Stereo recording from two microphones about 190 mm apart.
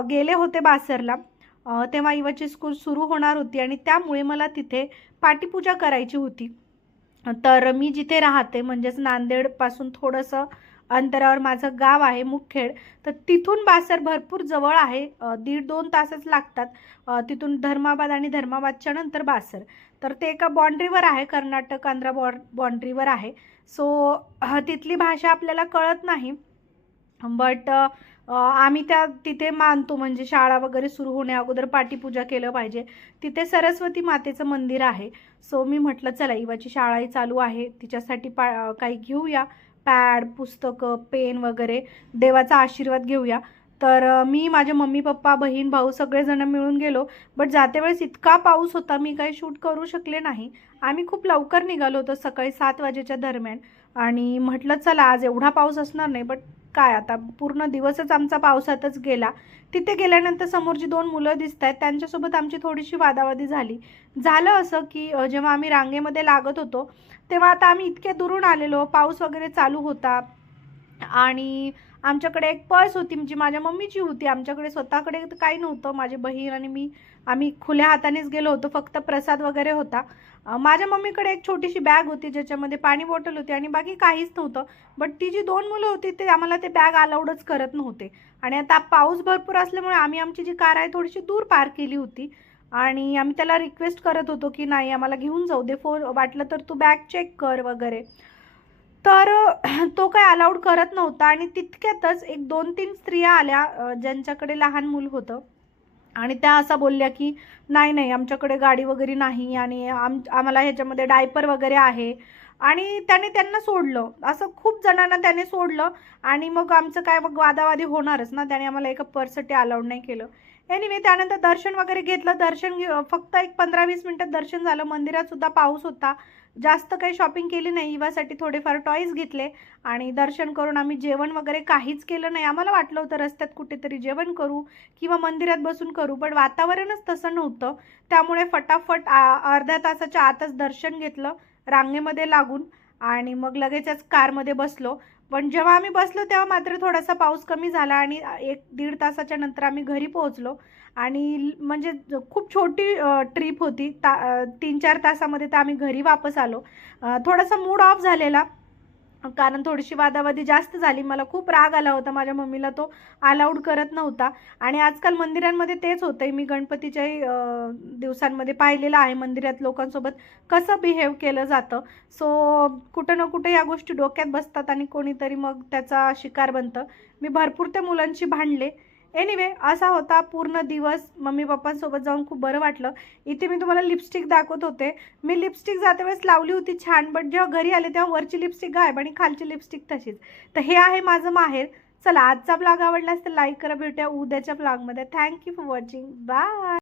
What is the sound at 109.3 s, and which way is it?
Speech, 10° left (ahead or behind).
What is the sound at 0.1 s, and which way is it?
A woman's voice, 5° left (ahead or behind).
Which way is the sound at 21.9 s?
10° left (ahead or behind).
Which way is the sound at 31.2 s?
10° left (ahead or behind).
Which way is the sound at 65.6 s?
10° left (ahead or behind).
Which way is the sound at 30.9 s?
30° left (ahead or behind).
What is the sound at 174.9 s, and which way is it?
A woman's voice, 10° left (ahead or behind).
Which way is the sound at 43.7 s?
10° left (ahead or behind).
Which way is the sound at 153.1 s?
10° left (ahead or behind).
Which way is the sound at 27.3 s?
10° left (ahead or behind).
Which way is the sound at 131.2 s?
5° left (ahead or behind).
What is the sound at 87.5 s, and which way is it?
Speech, 10° left (ahead or behind).